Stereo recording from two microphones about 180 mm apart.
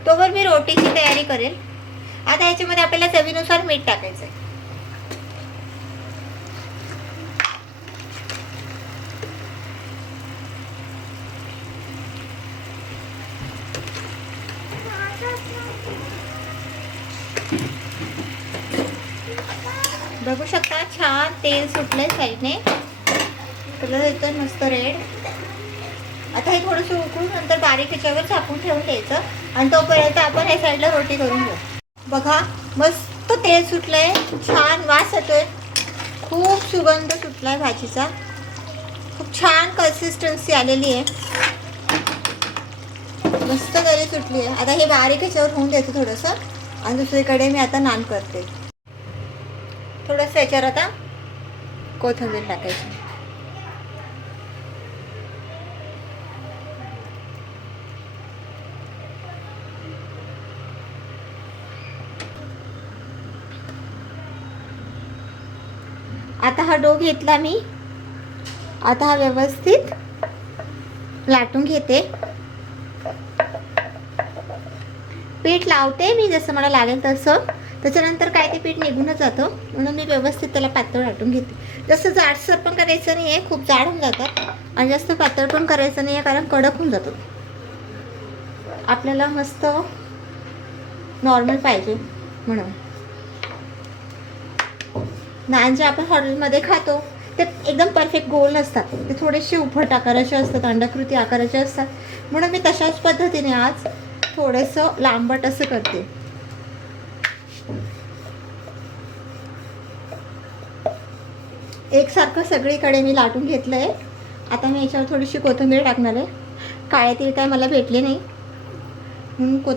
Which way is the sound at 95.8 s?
40° right (ahead or behind).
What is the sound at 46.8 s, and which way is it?
A woman's voice, 10° left (ahead or behind).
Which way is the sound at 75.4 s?
40° right (ahead or behind).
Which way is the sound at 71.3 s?
55° right (ahead or behind).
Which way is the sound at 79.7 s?
30° right (ahead or behind).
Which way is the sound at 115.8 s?
20° right (ahead or behind).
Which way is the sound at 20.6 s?
5° left (ahead or behind).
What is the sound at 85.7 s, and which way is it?
A woman's voice, 10° right (ahead or behind).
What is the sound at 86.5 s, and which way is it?
A woman's voice, 35° right (ahead or behind).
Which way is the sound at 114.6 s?
40° right (ahead or behind).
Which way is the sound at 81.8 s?
55° right (ahead or behind).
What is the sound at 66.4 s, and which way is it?
A woman's voice, 40° right (ahead or behind).